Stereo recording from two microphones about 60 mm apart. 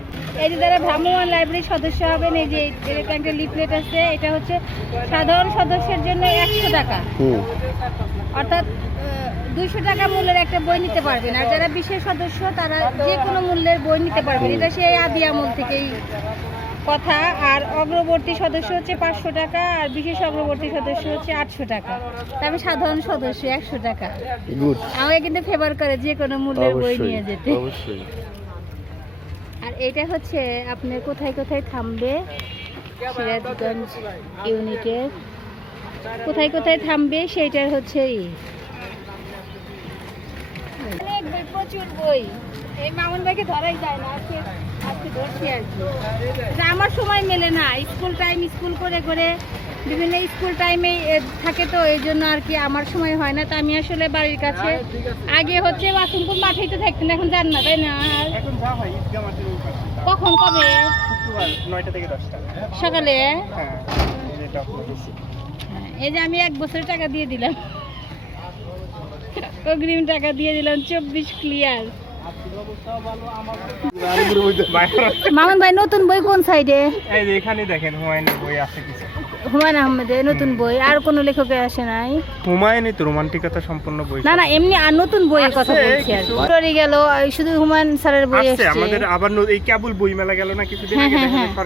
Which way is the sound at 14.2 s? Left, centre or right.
Left.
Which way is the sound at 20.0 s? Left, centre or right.
Left.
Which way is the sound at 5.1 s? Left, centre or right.
Left.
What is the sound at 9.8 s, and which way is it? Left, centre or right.
Speech, left.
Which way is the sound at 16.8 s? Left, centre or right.
Left.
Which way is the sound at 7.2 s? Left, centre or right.
Centre.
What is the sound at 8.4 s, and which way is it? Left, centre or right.
Speech, left.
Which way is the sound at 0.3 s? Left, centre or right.
Left.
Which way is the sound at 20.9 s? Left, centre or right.
Left.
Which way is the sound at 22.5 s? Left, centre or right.
Left.